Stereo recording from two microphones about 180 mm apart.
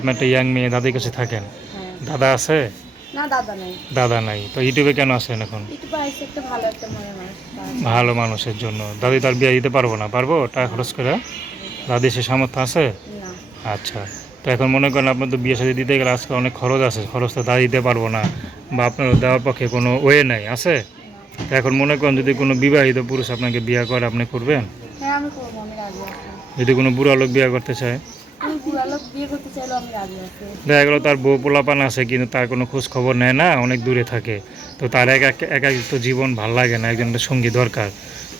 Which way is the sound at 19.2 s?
5° right (ahead or behind).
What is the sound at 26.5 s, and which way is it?
Speech, centre (ahead or behind).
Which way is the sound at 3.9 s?
Centre (ahead or behind).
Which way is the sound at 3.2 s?
20° left (ahead or behind).